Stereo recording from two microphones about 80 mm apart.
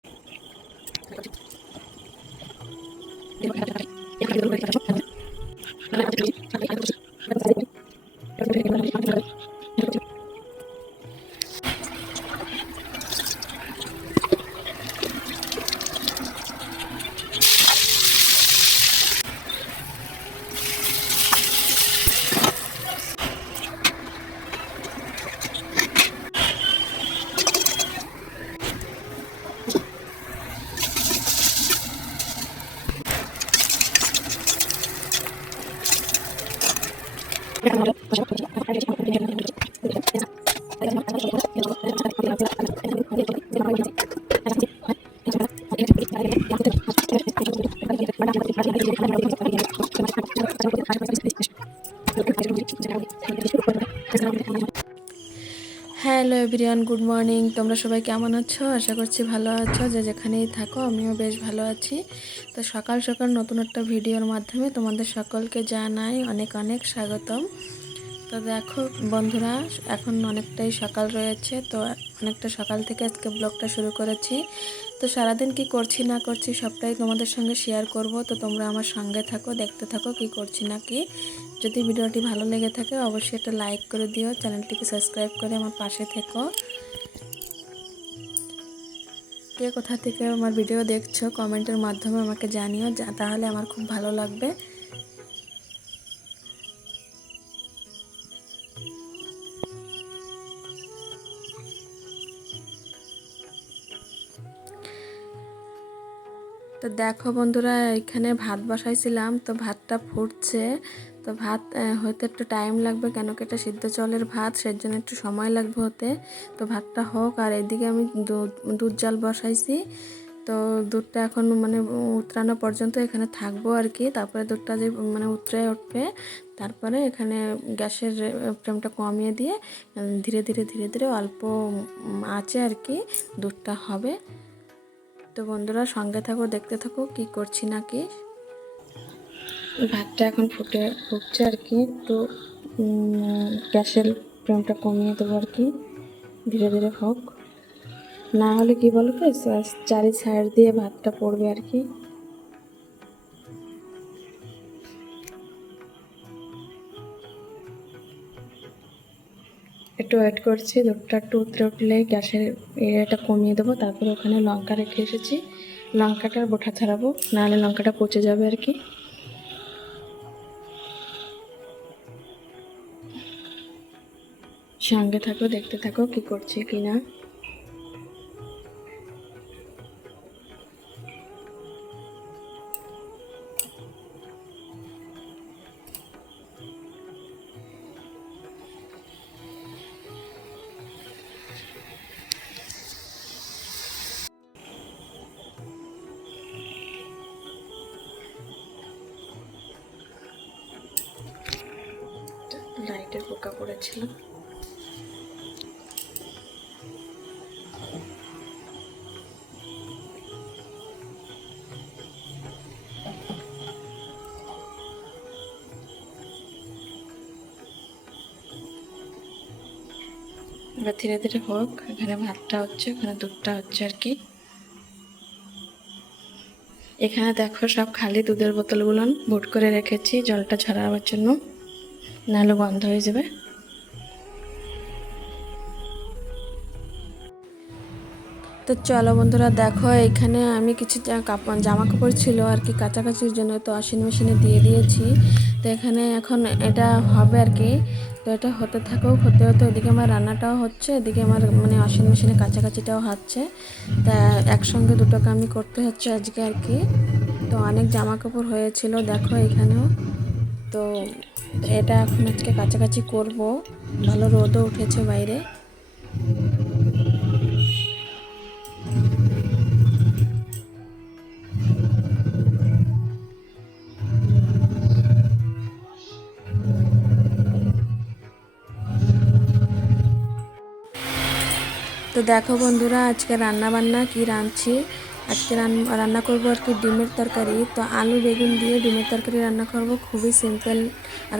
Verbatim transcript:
Hello everyone, good morning. তোমরা সবাই কেমন আছো? আশা করছি ভালো আছো। যে যেখানেই থাকো, আমিও বেশ ভালো আছি। তো সকাল সকাল নতুন একটা ভিডিওর মাধ্যমে তোমাদের সকলকে জানাই অনেক অনেক স্বাগতম। তো দেখো বন্ধুরা, এখন অনেকটাই সকাল রয়েছে, তো অনেকটা সকাল থেকে আজকে ব্লগটা শুরু করেছি। তো সারাদিন কি করছি না করছি সবটাই তোমাদের সঙ্গে শেয়ার করব। তো তোমরা আমার সঙ্গে থাকো, দেখতে থাকো কি করছি না কি। যদি ভিডিওটি ভালো লেগে থাকে অবশ্যই একটা লাইক করে দিও, চ্যানেলটিকে সাবস্ক্রাইব করে আমার পাশে থেকো। কে কোথা থেকে আমার ভিডিও দেখছো কমেন্টের মাধ্যমে আমাকে জানিও, তাহলে আমার খুব ভালো লাগবে। তো দেখো বন্ধুরা, এখানে ভাত বসাইছিলাম, তো ভাতটা ফুটছে। তো ভাত হতে একটু টাইম লাগবে, কেন কি এটা সিদ্ধ চালের ভাত, সেই জন্য একটু সময় লাগবে হতে। তো ভাতটা হোক, আর এদিকে আমি দুধ দুধ জাল বসাইছি। তো দুধটা এখন মানে উতরানো পর্যন্ত এখানে থাকবো আর কি। তারপরে দুধটা যে মানে উতরে উঠবে, তারপরে এখানে গ্যাসের ফ্লেমটা কমিয়ে দিয়ে ধীরে ধীরে ধীরে ধীরে অল্প আঁচে আর কি দুধটা হবে। তো বন্ধুরা সঙ্গে থাকো, দেখতে থাকো কি করছি না কি। ভাতটা এখন ফুটে ফুটছে আর কি, একটু গ্যাসের ফ্লেমটা কমিয়ে দেবো আর কি, ধীরে ধীরে হোক, না হলে কি বলো তো চারি সাইড দিয়ে ভাতটা পড়বে আর কি। একটু ওয়েট করছি, দুধটা একটু উতরে উঠলে গ্যাসের এরিয়াটা কমিয়ে দেবো। তারপরে ওখানে লঙ্কা রেখে এসেছি, লঙ্কাটার বোটা ছাড়াবো, নাহলে লঙ্কাটা পচে যাবে আর কি। সঙ্গে থাকো, দেখতে থাকো কি করছে কি না। লাইটের পোকা পড়েছিল। এবার ধীরে ধীরে হোক, এখানে ভাতটা হচ্ছে, এখানে দুধটা হচ্ছে আর কি। এখানে দেখো সব খালি দুধের বোতলগুলো ভোট করে রেখেছি জলটা ঝরাবার জন্য, নাহলে বন্ধ হয়ে যাবে। তো চলো বন্ধুরা দেখো, এখানে আমি কিছু কাপড় জামা কাপড় ছিল আর কি কাচাকাচির জন্য, তো ওয়াশিং মেশিনে দিয়ে দিয়েছি। তো এখানে এখন এটা হবে আর কি। তো এটা হতে থাকুক, হতে হতে এদিকে আমার রান্নাটাও হচ্ছে, এদিকে আমার মানে ওয়াশিং মেশিনে কাচাকাচিটাও হচ্ছে। তা একসঙ্গে দুটো কামই করতে হচ্ছে আজকে আর কি। তো অনেক জামা কাপড় হয়েছিল দেখো এখানেও। তো এটা এখন আজকে কাছাকাছি করব, ভালো রোদও উঠেছে বাইরে। তো দেখো বন্ধুরা, আজকে রান্না বান্না কি রাঁধছি। আজকে রান্না করবো আর কি ডিমের তরকারি। তো আলু বেগুন দিয়ে ডিমের তরকারি রান্না করব, খুবই সিম্পল আর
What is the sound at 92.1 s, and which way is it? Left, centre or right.
Speech, left.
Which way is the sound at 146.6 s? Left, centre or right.
Centre.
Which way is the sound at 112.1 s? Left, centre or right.
Centre.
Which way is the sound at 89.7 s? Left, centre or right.
Centre.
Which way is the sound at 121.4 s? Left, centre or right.
Left.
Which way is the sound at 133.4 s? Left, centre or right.
Centre.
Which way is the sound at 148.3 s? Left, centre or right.
Centre.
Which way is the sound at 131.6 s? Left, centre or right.
Centre.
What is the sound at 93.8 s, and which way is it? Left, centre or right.
Speech, left.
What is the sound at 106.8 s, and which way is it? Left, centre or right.
Speech, centre.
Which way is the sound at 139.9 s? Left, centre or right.
Centre.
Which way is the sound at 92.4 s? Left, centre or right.
Centre.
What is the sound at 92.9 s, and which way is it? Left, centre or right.
Speech, left.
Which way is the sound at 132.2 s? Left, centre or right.
Centre.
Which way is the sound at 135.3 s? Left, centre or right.
Centre.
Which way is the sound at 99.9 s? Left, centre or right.
Right.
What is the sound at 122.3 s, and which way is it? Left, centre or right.
Speech, left.